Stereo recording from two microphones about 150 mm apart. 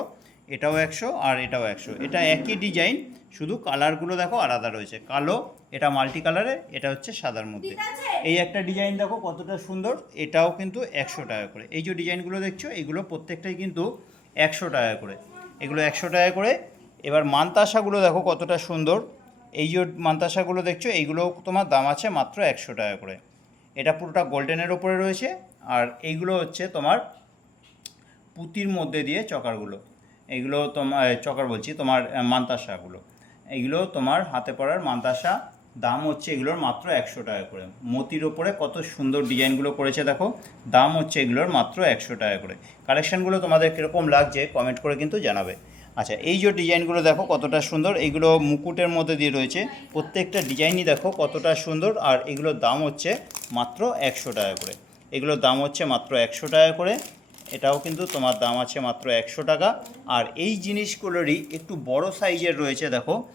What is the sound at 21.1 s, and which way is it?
Speech, 5° left (ahead or behind).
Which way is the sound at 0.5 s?
Centre (ahead or behind).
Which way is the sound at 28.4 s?
10° left (ahead or behind).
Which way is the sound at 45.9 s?
Centre (ahead or behind).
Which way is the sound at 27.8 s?
10° left (ahead or behind).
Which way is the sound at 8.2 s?
5° left (ahead or behind).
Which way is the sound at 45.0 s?
10° right (ahead or behind).